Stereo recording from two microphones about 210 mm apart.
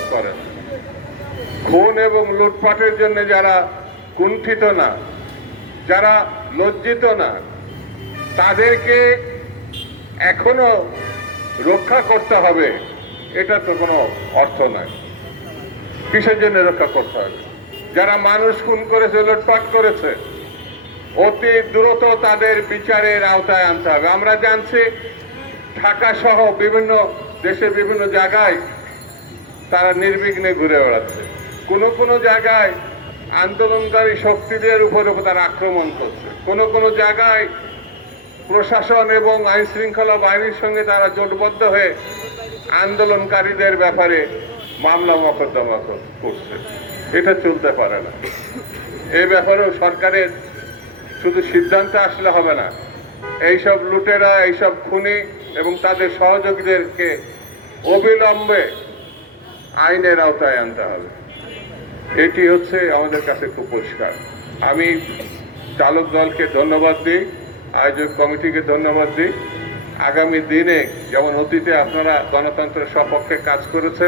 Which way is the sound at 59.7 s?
55° right (ahead or behind).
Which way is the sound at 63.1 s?
40° right (ahead or behind).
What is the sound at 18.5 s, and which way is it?
Speech, 55° right (ahead or behind).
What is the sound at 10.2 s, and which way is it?
A man's voice, 60° right (ahead or behind).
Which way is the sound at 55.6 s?
55° right (ahead or behind).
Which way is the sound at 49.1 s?
60° right (ahead or behind).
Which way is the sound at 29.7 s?
60° right (ahead or behind).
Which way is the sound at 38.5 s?
60° right (ahead or behind).